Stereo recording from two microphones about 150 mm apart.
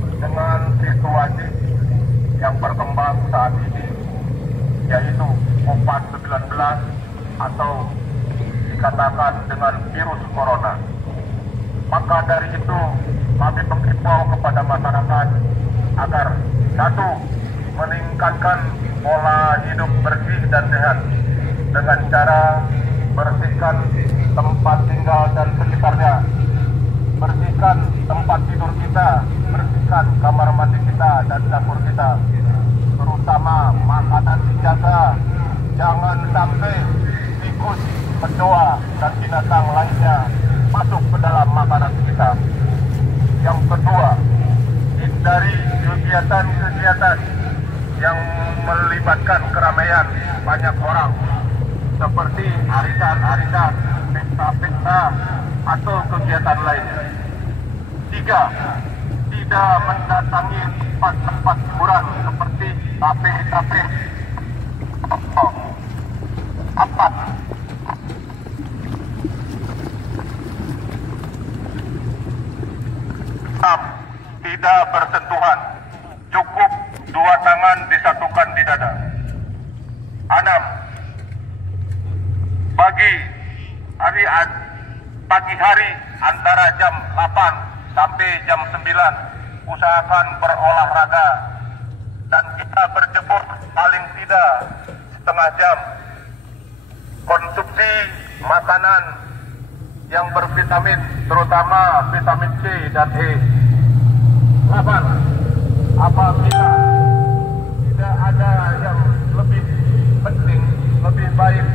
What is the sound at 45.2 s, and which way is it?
Vehicle, 15° left (ahead or behind).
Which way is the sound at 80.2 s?
15° right (ahead or behind).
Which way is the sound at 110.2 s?
Centre (ahead or behind).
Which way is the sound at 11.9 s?
10° left (ahead or behind).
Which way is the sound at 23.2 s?
5° left (ahead or behind).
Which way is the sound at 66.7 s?
10° right (ahead or behind).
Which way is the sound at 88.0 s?
15° right (ahead or behind).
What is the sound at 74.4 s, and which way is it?
A man's voice, 10° right (ahead or behind).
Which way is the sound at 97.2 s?
15° right (ahead or behind).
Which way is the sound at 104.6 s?
Centre (ahead or behind).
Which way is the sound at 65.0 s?
10° right (ahead or behind).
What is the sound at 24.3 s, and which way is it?
Vehicle, 10° left (ahead or behind).